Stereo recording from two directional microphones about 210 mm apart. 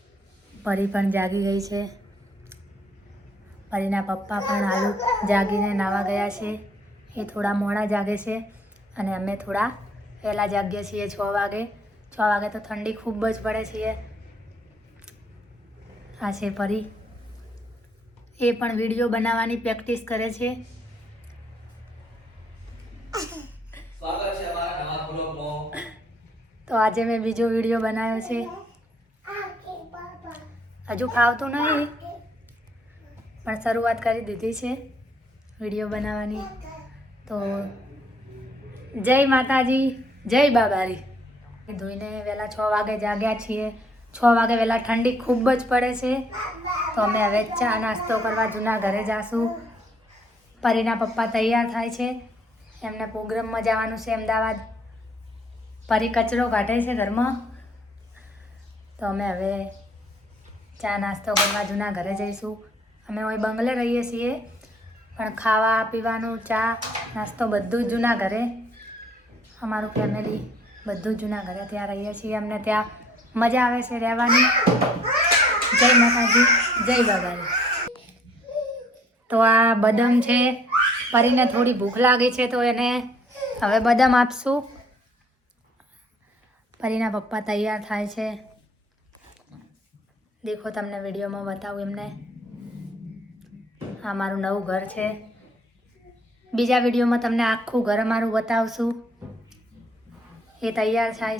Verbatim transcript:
પરી પણ જાગી ગઈ છે. પરીના પપ્પા પણ હાલ જાગીને નાવા ગયા છે. એ થોડા મોડા જાગે છે અને અમે થોડા વહેલા જાગીએ છીએ. છ વાગે છ વાગે તો ઠંડી ખૂબ જ પડે છે. આ છે પરી. એ પણ વિડીયો બનાવવાની પ્રેક્ટિસ કરે છે. તો આજે મેં બીજો વિડીયો બનાવ્યો છે. હજુ ખાવતું નહીં પણ શરૂઆત કરી દીધી છે વિડીયો બનાવવાની. તો જય માતાજી, જય બાબારી. ધોઈને વહેલા છ વાગે જાગ્યા છીએ. છ વાગે વહેલા ઠંડી ખૂબ જ પડે છે. તો અમે હવે ચા નાસ્તો કરવા જૂના ઘરે જાશું. પરીના પપ્પા તૈયાર થાય છે. એમને પ્રોગ્રામમાં જવાનું છે અમદાવાદ. પરી કચરો કાઢે છે ઘરમાં. તો અમે હવે ચા નાસ્તો કરવા જૂના ઘરે જઈશું. અમે અહીં બંગલે રહીએ છીએ પણ ખાવા પીવાનું ચા નાસ્તો બધું જ જૂના ઘરે. અમારું ફેમિલી બધું જૂના ઘરે ત્યાં રહીએ છીએ. અમને ત્યાં મજા આવે છે રહેવાની. જય માતાજી, જય બાબારી. તો આ બદામ છે. પરીને થોડી ભૂખ લાગી છે તો એને હવે બદામ આપશું. પરીના પપ્પા તૈયાર થાય છે. દેખો તમને વિડીયોમાં બતાવું એમને. આ મારું નવું ઘર છે. બીજા વિડીયોમાં તમને આખું ઘર અમારું બતાવશું. એ તૈયાર થાય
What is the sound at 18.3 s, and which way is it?
A woman's voice, 10° left (ahead or behind).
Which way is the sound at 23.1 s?
15° right (ahead or behind).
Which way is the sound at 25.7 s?
5° right (ahead or behind).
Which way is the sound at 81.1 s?
10° right (ahead or behind).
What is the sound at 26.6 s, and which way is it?
A woman's voice, 5° right (ahead or behind).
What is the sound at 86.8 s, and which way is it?
A woman's voice, 5° right (ahead or behind).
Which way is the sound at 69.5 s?
5° right (ahead or behind).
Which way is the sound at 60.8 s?
5° right (ahead or behind).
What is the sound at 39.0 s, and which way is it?
A woman's voice, 5° right (ahead or behind).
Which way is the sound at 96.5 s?
Centre (ahead or behind).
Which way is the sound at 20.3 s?
10° left (ahead or behind).